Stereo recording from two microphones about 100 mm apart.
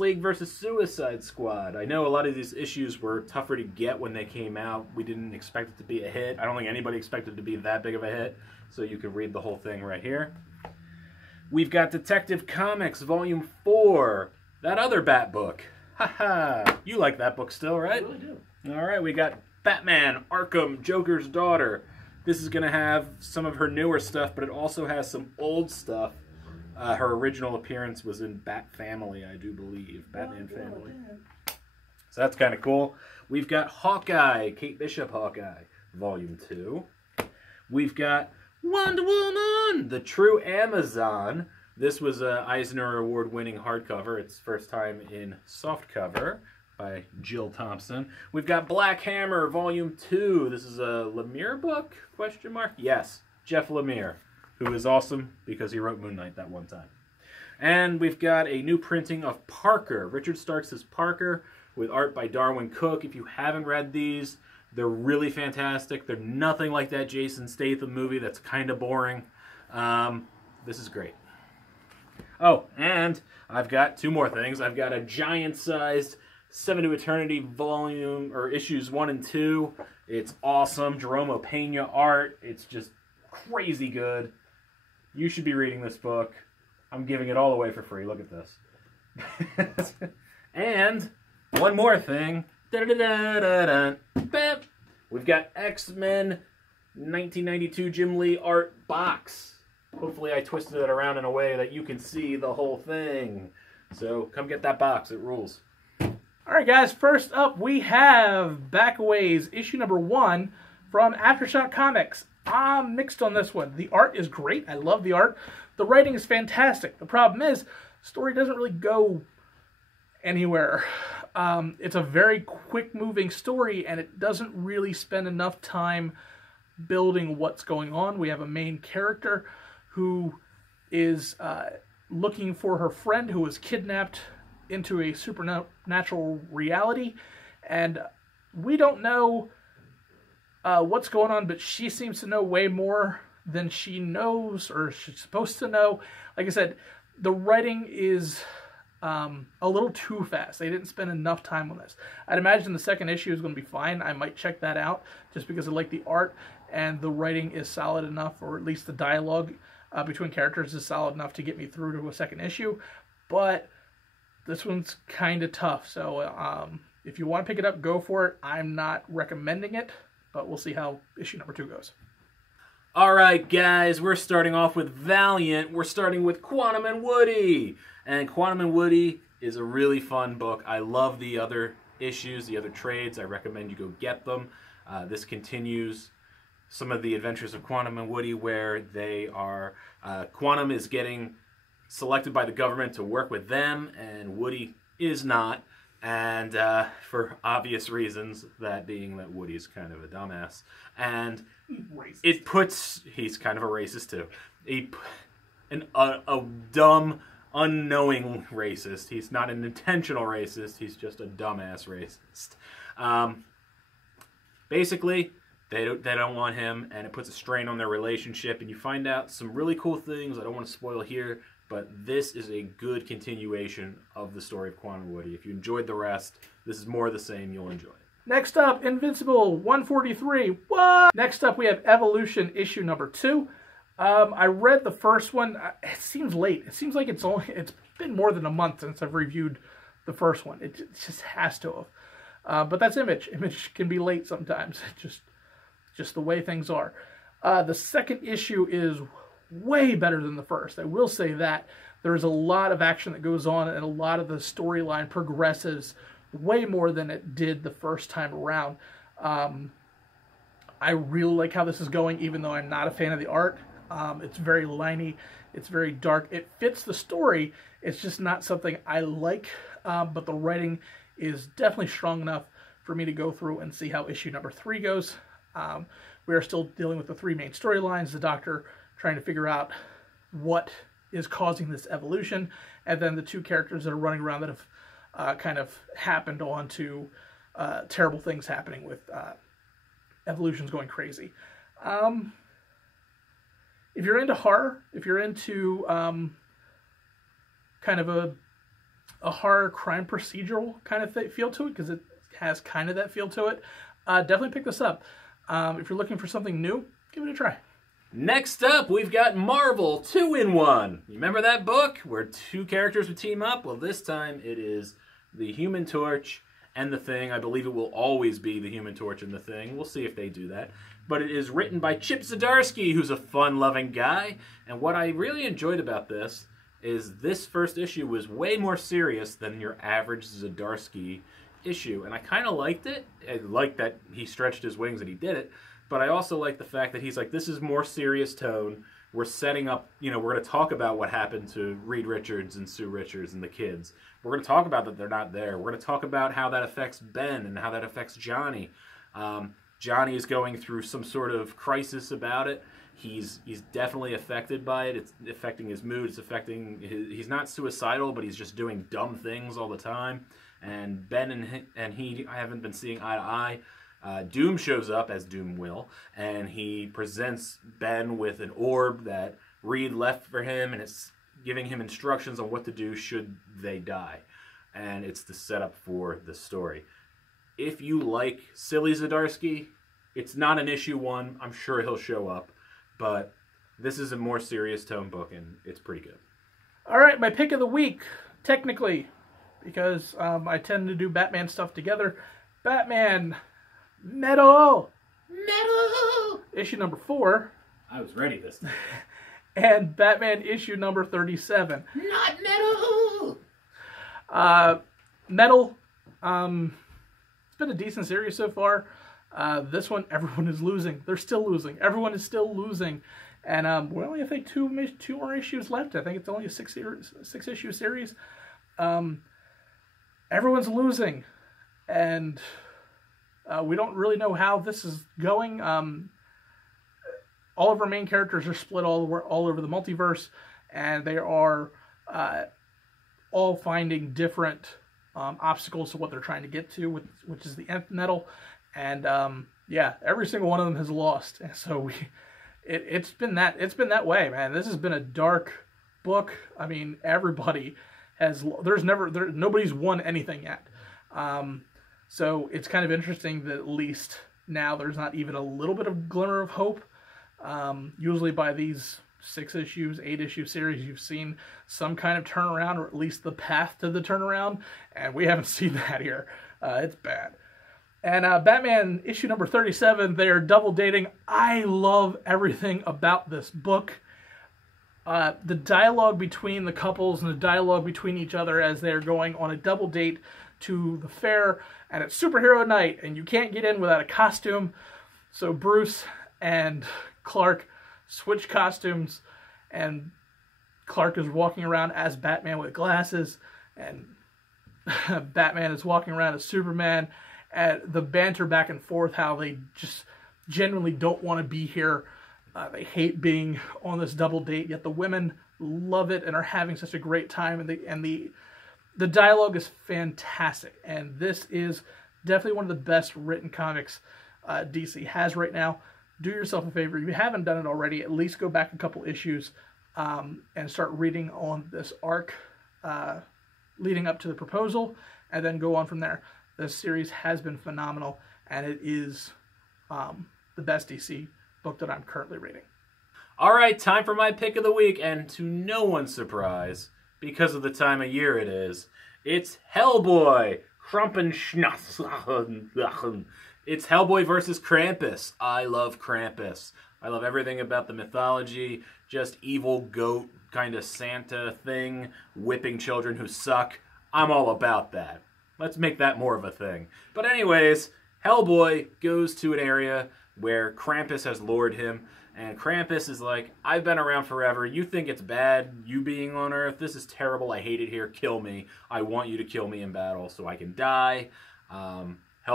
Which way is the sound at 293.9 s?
15° right (ahead or behind).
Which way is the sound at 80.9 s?
20° right (ahead or behind).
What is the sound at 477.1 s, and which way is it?
Speech, 15° right (ahead or behind).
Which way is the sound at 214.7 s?
Centre (ahead or behind).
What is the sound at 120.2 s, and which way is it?
Speech, 10° right (ahead or behind).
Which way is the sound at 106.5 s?
10° right (ahead or behind).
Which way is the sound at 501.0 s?
15° right (ahead or behind).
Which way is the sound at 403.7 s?
10° right (ahead or behind).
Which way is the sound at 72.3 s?
10° left (ahead or behind).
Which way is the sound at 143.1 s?
10° right (ahead or behind).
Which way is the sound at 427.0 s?
15° right (ahead or behind).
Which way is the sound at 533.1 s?
Centre (ahead or behind).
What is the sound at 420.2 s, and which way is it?
Speech, 15° right (ahead or behind).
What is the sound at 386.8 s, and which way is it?
Speech, 15° right (ahead or behind).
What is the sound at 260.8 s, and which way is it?
Speech, 15° right (ahead or behind).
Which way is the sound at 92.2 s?
Centre (ahead or behind).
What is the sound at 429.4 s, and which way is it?
Speech, 10° right (ahead or behind).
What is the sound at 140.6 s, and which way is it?
Speech, 10° right (ahead or behind).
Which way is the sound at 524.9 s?
10° right (ahead or behind).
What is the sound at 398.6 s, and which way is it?
Speech, 20° right (ahead or behind).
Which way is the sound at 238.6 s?
10° right (ahead or behind).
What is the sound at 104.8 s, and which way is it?
Speech, 15° right (ahead or behind).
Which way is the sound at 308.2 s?
5° left (ahead or behind).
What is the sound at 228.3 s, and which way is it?
Speech, 20° right (ahead or behind).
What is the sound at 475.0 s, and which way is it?
Speech, 15° right (ahead or behind).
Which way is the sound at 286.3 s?
10° right (ahead or behind).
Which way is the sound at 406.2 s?
15° right (ahead or behind).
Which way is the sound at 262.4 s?
10° right (ahead or behind).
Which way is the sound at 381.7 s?
Centre (ahead or behind).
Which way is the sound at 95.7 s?
5° right (ahead or behind).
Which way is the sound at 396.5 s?
15° right (ahead or behind).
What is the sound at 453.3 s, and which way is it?
Speech, 15° right (ahead or behind).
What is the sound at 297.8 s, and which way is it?
Speech, 15° right (ahead or behind).